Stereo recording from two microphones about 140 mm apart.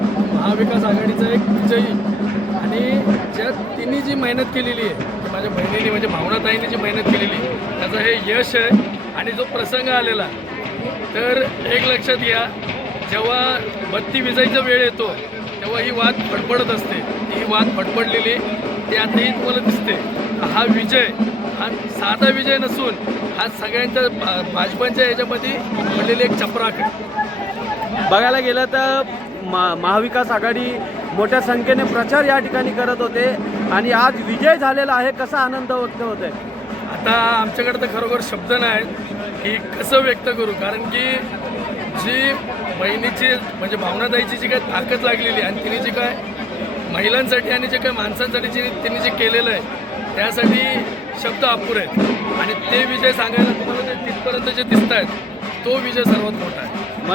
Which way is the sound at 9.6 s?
10° left (ahead or behind).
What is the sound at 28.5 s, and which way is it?
Speech, 20° left (ahead or behind).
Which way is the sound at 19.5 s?
15° left (ahead or behind).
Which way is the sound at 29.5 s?
10° right (ahead or behind).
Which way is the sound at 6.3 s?
10° left (ahead or behind).